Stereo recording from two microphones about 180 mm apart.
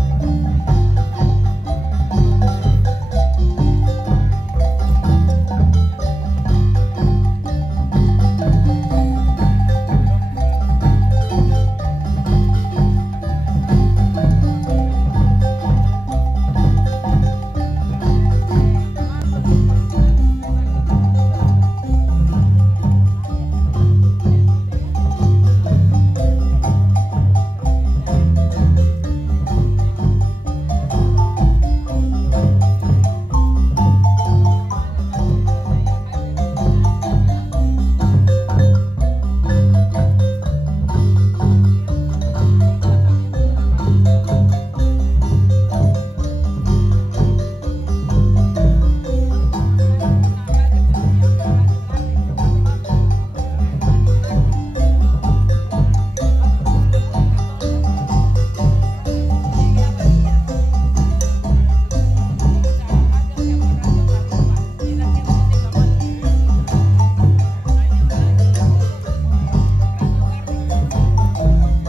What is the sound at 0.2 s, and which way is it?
Music, 40° left (ahead or behind).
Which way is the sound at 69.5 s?
45° left (ahead or behind).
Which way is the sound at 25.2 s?
45° left (ahead or behind).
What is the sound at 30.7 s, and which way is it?
Music, 50° left (ahead or behind).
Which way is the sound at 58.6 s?
40° left (ahead or behind).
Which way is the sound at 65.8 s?
45° left (ahead or behind).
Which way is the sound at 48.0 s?
35° left (ahead or behind).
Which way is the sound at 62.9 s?
40° left (ahead or behind).